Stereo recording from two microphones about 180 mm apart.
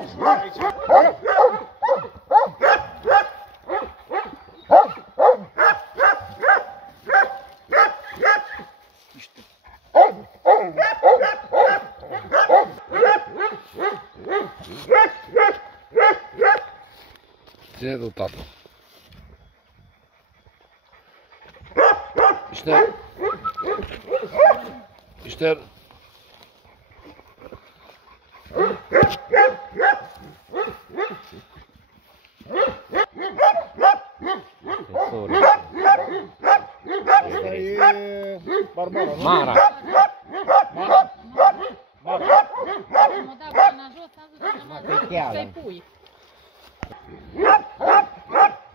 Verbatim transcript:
Gdzie był tato? İşte İşte Mara. Mara.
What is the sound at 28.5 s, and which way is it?
Dog, 50° left (ahead or behind).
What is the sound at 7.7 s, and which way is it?
Dog, 85° left.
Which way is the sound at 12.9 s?
70° left (ahead or behind).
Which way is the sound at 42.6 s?
50° left (ahead or behind).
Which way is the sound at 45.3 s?
30° right (ahead or behind).